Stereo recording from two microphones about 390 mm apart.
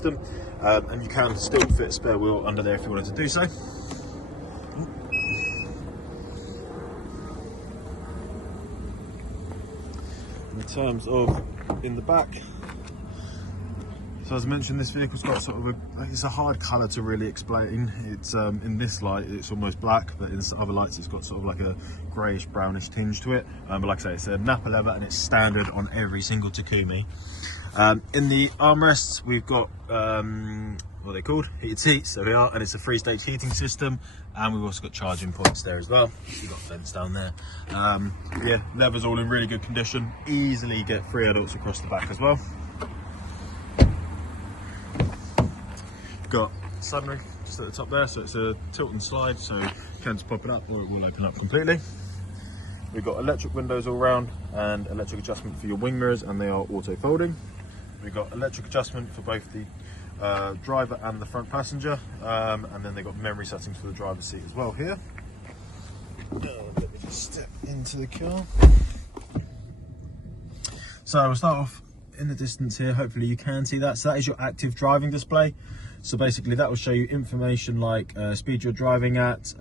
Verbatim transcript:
them, um, and you can still fit a spare wheel under there if you wanted to do so. In terms of in the back, so as I mentioned, this vehicle's got sort of a, it's a hard colour to really explain. It's um, in this light it's almost black, but in other lights it's got sort of like a greyish brownish tinge to it. Um, but like I say, it's a Napa leather and it's standard on every single Takumi. Um, in the armrests we've got um, what are they called? Heated seats. There we are, and it's a three-stage heating system, and we've also got charging points there as well. You've got vents down there. Um, yeah, leather's all in really good condition. Easily get three adults across the back as well. Got sunroof just at the top there, so it's a tilt and slide, so you can just pop it up or it will open up completely. We've got electric windows all round and electric adjustment for your wing mirrors, and they are auto folding. We've got electric adjustment for both the uh, driver and the front passenger, um, and then they've got memory settings for the driver's seat as well here. Uh, let me just step into the car. So we'll start off in the distance here. Hopefully you can see that. So that is your active driving display. So basically that will show you information like uh, speed you're driving at,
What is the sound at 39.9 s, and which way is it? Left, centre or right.
Speech, centre.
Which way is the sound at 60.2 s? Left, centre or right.
Centre.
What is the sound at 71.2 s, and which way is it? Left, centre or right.
Speech, centre.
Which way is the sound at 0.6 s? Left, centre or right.
Centre.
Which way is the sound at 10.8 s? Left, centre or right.
Centre.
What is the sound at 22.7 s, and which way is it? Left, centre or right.
Speech, centre.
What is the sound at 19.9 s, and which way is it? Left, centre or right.
Speech, centre.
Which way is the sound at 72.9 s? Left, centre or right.
Centre.